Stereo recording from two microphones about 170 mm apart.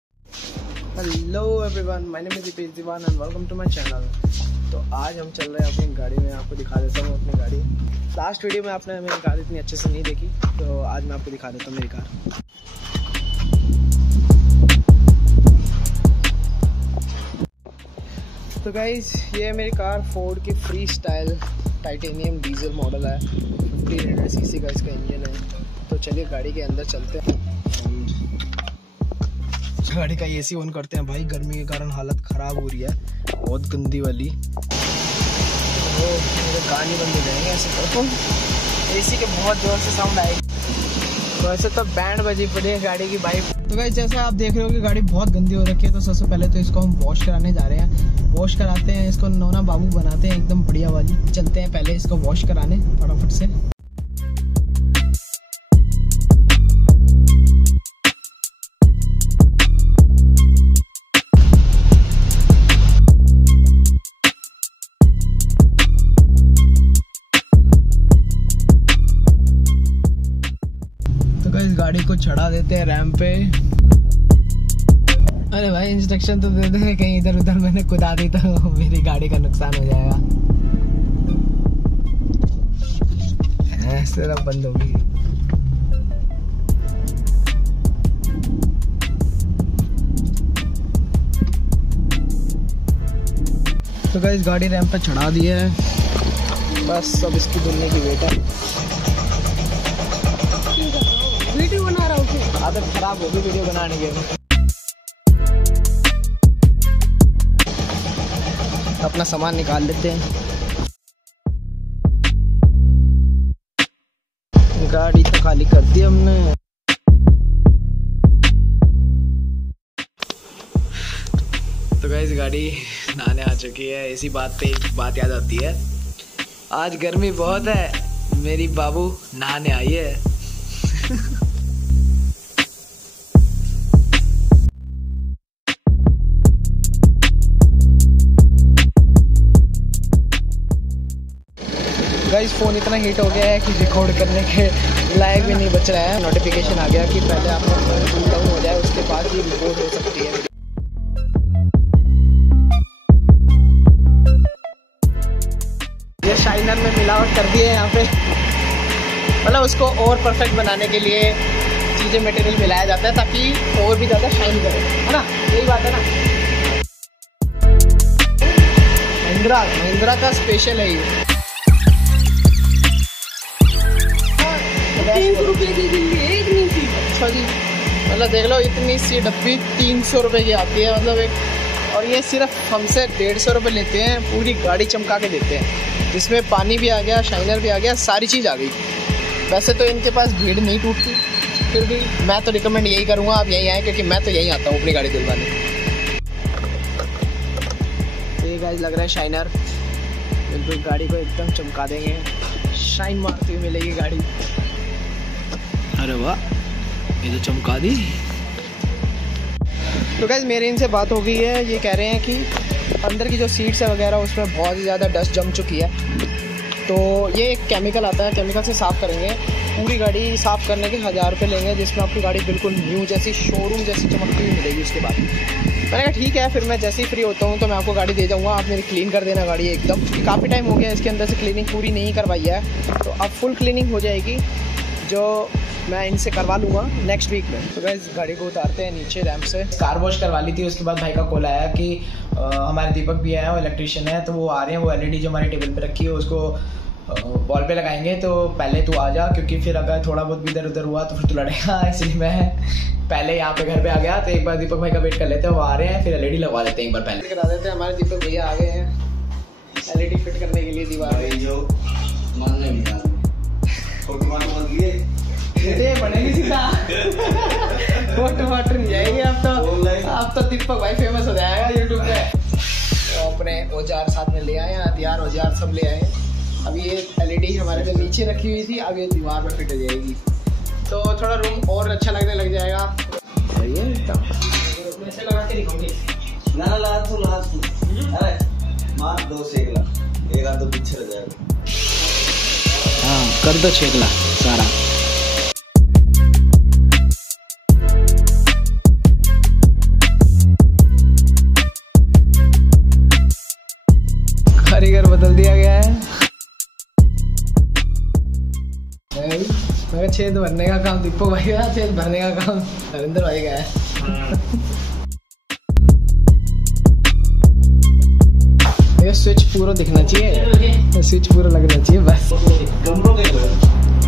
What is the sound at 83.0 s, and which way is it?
Music, centre (ahead or behind).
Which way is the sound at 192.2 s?
10° right (ahead or behind).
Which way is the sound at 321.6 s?
5° left (ahead or behind).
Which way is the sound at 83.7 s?
20° left (ahead or behind).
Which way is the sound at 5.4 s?
5° left (ahead or behind).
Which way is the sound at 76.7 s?
20° left (ahead or behind).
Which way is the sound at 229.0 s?
10° left (ahead or behind).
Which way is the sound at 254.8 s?
5° left (ahead or behind).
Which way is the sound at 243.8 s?
Centre (ahead or behind).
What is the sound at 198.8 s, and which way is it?
Speech, 20° left (ahead or behind).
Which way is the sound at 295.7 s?
Centre (ahead or behind).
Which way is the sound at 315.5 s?
Centre (ahead or behind).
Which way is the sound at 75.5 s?
30° left (ahead or behind).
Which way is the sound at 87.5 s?
Centre (ahead or behind).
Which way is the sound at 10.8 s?
10° left (ahead or behind).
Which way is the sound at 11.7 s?
15° right (ahead or behind).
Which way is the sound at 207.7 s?
Centre (ahead or behind).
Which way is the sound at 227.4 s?
5° left (ahead or behind).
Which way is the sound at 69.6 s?
Centre (ahead or behind).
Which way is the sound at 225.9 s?
10° left (ahead or behind).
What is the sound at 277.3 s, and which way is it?
Speech, 5° right (ahead or behind).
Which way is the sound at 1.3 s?
10° left (ahead or behind).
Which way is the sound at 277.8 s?
15° right (ahead or behind).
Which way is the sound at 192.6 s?
Centre (ahead or behind).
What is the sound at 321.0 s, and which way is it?
Music, 30° left (ahead or behind).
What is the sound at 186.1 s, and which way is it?
Speech, centre (ahead or behind).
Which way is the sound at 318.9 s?
20° left (ahead or behind).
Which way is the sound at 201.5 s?
10° left (ahead or behind).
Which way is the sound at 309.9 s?
Centre (ahead or behind).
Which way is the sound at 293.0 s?
Centre (ahead or behind).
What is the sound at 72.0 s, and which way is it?
Speech, 20° left (ahead or behind).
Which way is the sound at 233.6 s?
10° left (ahead or behind).